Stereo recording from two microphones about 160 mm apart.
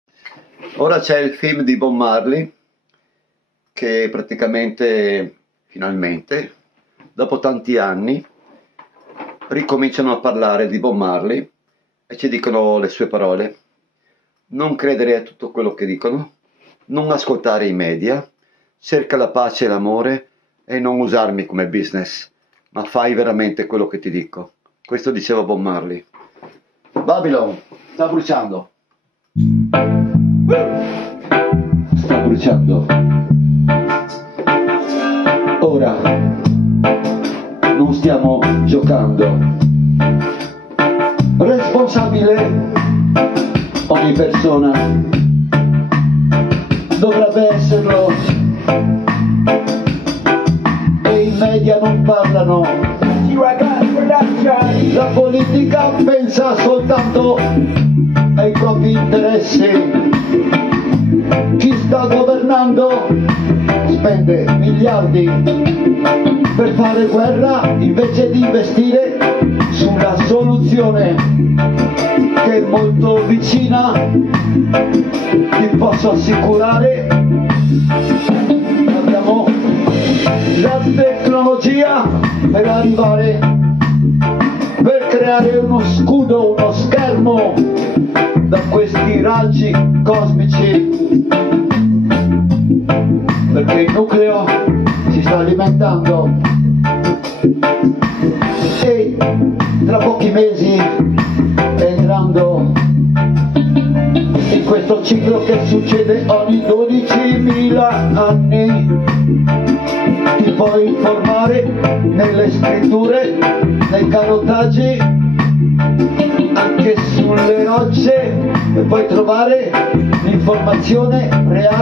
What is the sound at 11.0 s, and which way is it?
Speech, 15° right (ahead or behind).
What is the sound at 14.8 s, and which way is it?
Speech, 15° right (ahead or behind).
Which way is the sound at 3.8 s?
15° right (ahead or behind).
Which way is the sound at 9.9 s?
25° right (ahead or behind).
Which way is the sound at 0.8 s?
20° right (ahead or behind).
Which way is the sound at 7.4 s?
20° right (ahead or behind).